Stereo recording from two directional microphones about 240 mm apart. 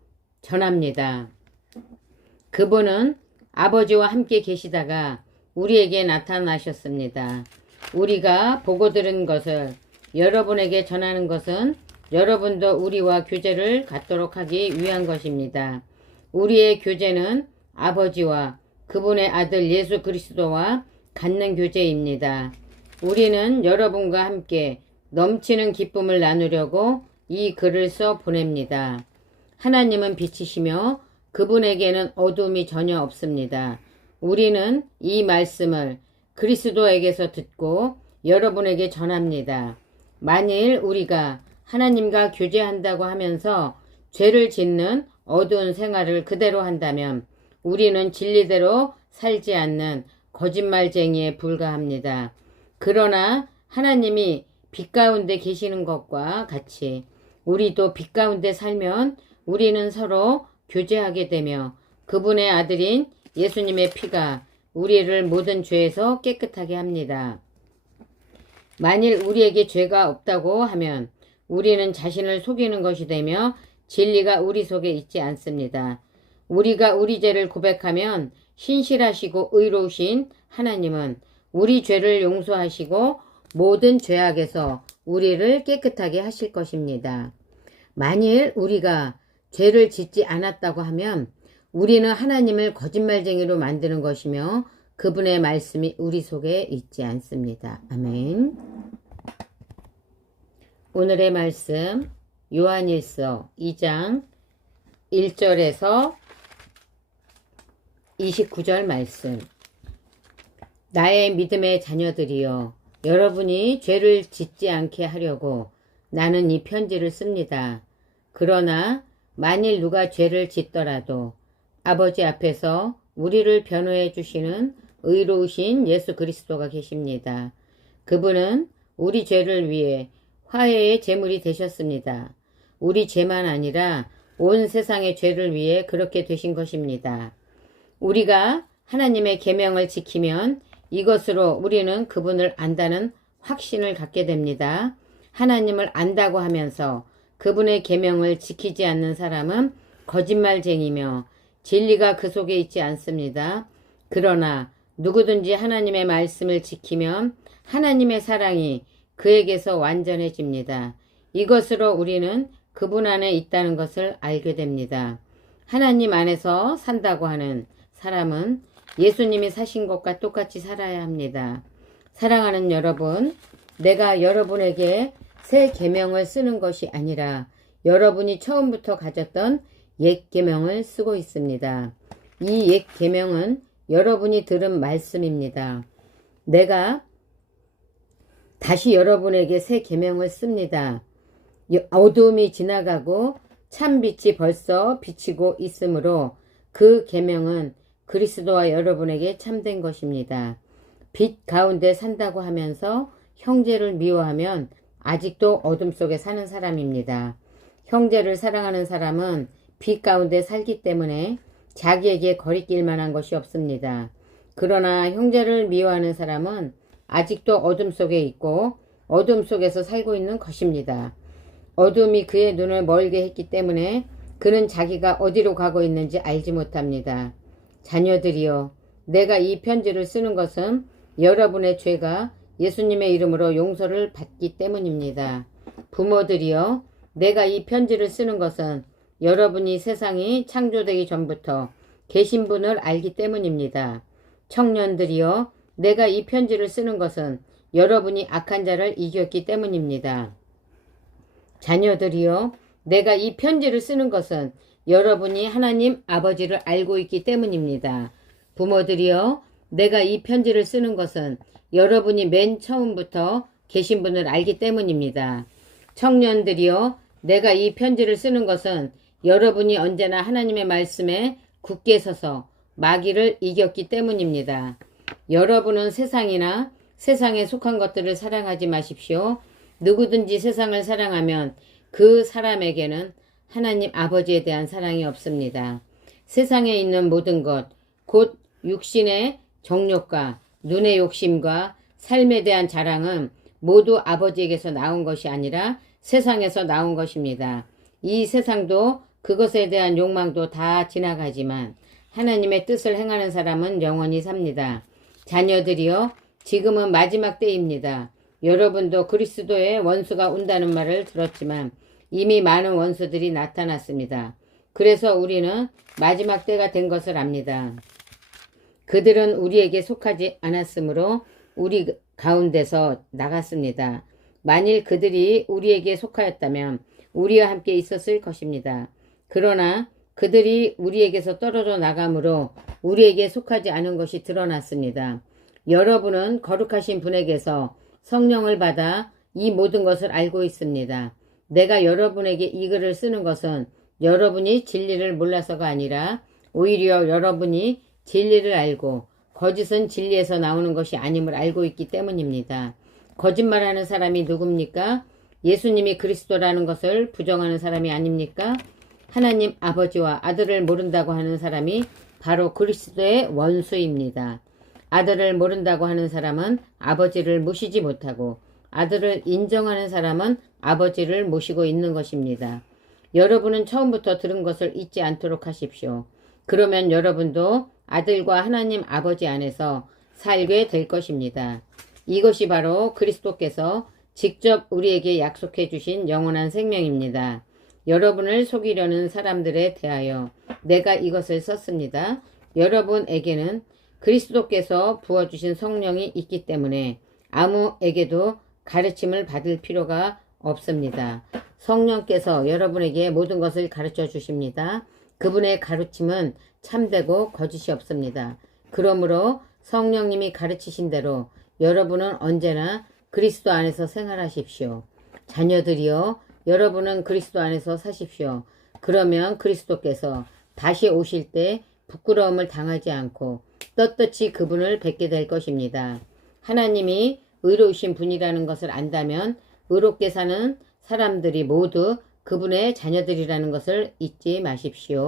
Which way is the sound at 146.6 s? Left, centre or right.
Right.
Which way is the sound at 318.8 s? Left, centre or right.
Right.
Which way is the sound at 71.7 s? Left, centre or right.
Centre.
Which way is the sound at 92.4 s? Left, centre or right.
Right.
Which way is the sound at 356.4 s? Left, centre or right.
Right.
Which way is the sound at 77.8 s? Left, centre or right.
Right.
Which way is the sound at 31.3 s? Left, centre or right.
Right.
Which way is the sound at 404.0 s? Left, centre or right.
Right.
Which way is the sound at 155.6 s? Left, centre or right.
Right.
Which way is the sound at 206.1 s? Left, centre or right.
Right.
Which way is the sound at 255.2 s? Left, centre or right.
Right.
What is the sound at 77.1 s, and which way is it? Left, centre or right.
Speech, centre.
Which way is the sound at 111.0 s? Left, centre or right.
Right.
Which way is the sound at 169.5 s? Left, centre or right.
Right.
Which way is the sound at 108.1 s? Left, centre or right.
Right.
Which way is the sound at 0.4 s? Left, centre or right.
Right.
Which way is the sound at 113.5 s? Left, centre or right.
Right.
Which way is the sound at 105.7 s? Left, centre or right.
Right.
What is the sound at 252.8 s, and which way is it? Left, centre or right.
A woman's voice, centre.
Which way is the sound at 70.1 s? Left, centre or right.
Right.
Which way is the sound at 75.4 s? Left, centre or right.
Right.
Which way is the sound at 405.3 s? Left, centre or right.
Right.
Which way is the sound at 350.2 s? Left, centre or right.
Right.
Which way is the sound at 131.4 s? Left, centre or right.
Right.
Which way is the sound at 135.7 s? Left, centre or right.
Right.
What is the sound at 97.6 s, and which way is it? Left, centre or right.
Speech, right.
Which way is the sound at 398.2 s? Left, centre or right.
Right.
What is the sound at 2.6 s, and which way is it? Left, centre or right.
Speech, right.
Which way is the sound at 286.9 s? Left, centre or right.
Right.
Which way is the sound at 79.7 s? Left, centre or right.
Right.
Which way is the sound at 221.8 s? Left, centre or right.
Right.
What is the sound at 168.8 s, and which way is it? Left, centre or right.
Speech, centre.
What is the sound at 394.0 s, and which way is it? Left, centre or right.
Speech, right.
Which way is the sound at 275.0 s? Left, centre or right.
Right.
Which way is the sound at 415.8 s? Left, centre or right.
Right.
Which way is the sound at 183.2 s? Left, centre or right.
Right.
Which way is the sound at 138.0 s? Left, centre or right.
Right.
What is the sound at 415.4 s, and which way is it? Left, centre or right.
Speech, right.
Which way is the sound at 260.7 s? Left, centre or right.
Right.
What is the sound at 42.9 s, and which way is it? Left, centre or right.
Speech, right.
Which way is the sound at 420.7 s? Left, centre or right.
Right.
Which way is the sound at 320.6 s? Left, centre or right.
Right.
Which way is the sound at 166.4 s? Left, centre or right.
Right.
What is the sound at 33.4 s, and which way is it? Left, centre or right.
Speech, right.